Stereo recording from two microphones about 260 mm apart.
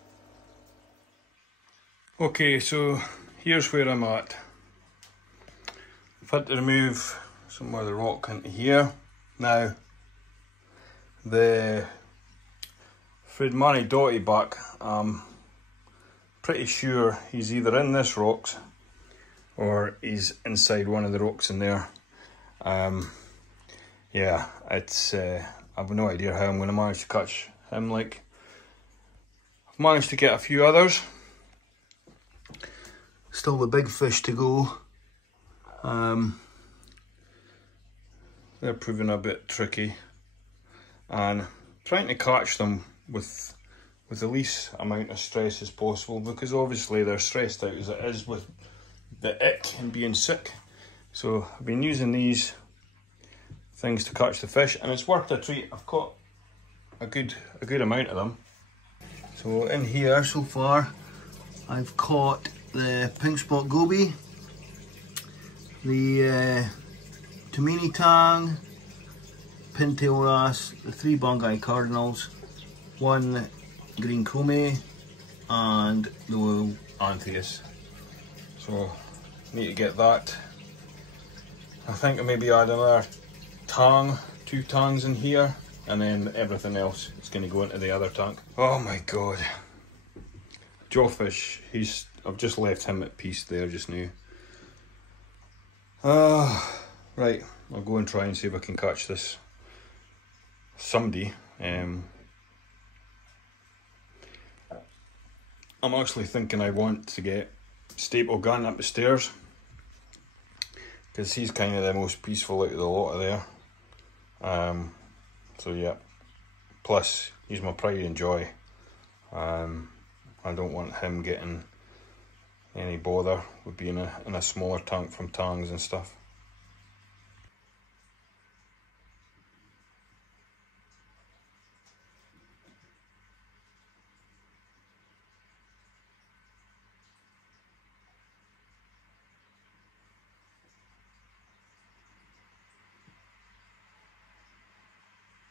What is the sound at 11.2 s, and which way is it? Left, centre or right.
Speech, centre.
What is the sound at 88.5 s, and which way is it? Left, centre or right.
Speech, centre.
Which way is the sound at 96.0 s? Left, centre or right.
Centre.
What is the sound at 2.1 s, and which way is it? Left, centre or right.
Speech, centre.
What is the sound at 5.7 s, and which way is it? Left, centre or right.
Speech, centre.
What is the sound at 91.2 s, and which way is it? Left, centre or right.
Speech, left.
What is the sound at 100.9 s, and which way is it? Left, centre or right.
Speech, centre.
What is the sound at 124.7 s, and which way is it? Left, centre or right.
Speech, centre.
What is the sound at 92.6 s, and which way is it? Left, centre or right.
Speech, centre.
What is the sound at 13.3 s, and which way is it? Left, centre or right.
Speech, centre.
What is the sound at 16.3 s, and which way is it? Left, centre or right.
Speech, centre.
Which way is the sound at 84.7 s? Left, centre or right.
Left.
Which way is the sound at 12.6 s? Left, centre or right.
Centre.